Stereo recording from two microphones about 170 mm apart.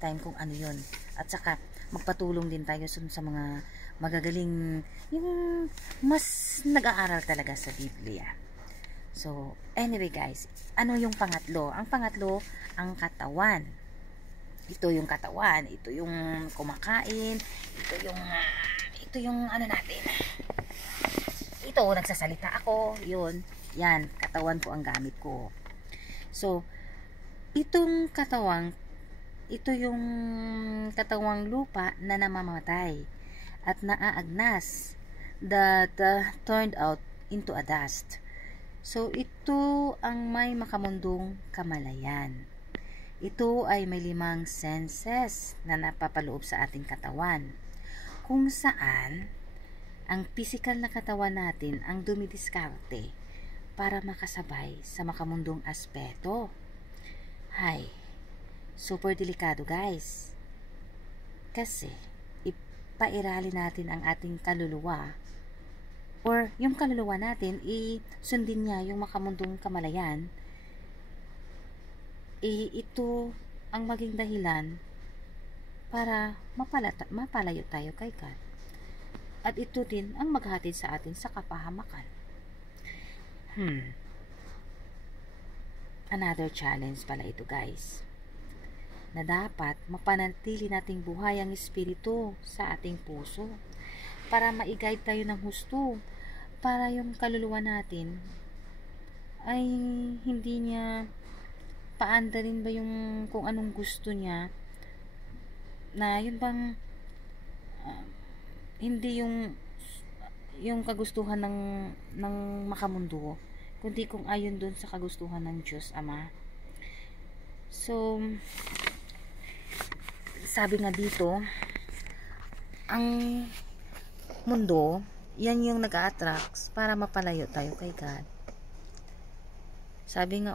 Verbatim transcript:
time kung ano yun. At saka magpatulong din tayo sa mga magagaling, yung mas nag-aaral talaga sa Biblia. So, anyway guys, ano yung pangatlo? Ang pangatlo, ang katawan. Ito yung katawan, ito yung kumakain, ito yung, uh, ito yung ano natin. Ito, nagsasalita ako, yun, yan, katawan ko ang gamit ko. So, itong katawang, ito yung katawang lupa na namamatay at naaagnas that uh, turned out into a dust. So, ito ang may makamundong kamalayan. Ito ay may limang senses na napapaloob sa ating katawan, kung saan ang physical na katawan natin ang dumidiskarte para makasabay sa makamundong aspeto. Hay, super delikado guys. Kasi, ipairali natin ang ating kaluluwa, or yung kaluluwa natin, isundin niya yung makamundong kamalayan. Eh, ito ang maging dahilan para mapalata, mapalayo tayo kay God. At ito din ang maghatid sa atin sa kapahamakan. Hmm. Another challenge pala ito guys. Na dapat mapanatili nating buhay ang espiritu sa ating puso. Para ma-guide tayo ng husto. Para yung kaluluwa natin ay hindi niya paanda rin ba yung kung anong gusto niya, na yun bang uh, hindi yung yung kagustuhan ng ng makamundo, kundi kung ayon dun sa kagustuhan ng Diyos Ama. So sabi nga dito, ang mundo, yan yung nag-a-attract para mapalayo tayo kay God. Sabi nga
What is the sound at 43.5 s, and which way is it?
A woman's voice, 20° left (ahead or behind).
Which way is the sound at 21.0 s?
15° right (ahead or behind).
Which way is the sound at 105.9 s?
35° left (ahead or behind).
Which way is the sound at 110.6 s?
35° left (ahead or behind).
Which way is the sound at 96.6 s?
30° left (ahead or behind).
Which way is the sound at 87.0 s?
25° left (ahead or behind).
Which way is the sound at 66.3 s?
25° left (ahead or behind).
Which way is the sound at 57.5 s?
25° left (ahead or behind).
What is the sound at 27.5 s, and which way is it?
A woman's voice, 20° left (ahead or behind).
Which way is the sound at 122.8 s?
10° left (ahead or behind).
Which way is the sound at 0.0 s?
15° left (ahead or behind).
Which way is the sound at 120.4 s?
10° left (ahead or behind).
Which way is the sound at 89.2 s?
25° left (ahead or behind).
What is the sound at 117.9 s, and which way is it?
Speech, 30° left (ahead or behind).